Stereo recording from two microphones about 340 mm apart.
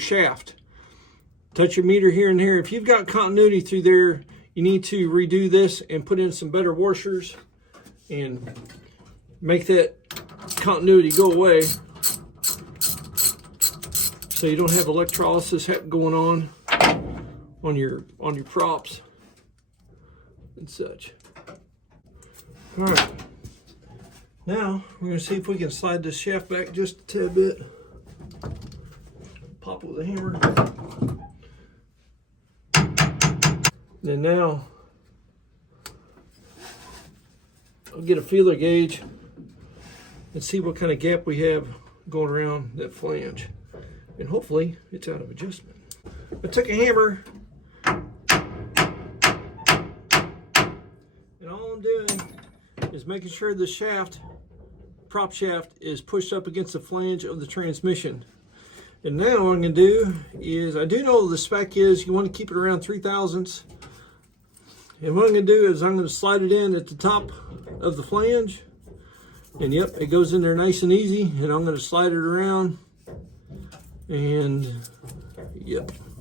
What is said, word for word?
shaft. Touch your meter here and here. If you've got continuity through there, you need to redo this and put in some better washers and make that continuity go away so you don't have electrolysis going on on your on your props and such. All right, now we're going to see if we can slide this shaft back just a tad bit. Pop it with a hammer. And now I'll get a feeler gauge and see what kind of gap we have going around that flange. And hopefully it's out of adjustment. I took a hammer, and all I'm doing is making sure the shaft, prop shaft, is pushed up against the flange of the transmission. And now what I'm going to do is, I do know the spec is you want to keep it around three thousandths. And what I'm going to do is I'm going to slide it in at the top of the flange. And yep, it goes in there nice and easy. And I'm going to slide it around. And yep.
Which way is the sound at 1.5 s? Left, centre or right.
Centre.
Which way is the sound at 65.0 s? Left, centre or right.
Right.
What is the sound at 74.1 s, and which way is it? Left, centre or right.
A man's voice, right.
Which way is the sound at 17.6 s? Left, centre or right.
Centre.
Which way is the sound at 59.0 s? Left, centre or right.
Centre.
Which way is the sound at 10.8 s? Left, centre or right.
Centre.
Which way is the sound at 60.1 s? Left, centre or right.
Right.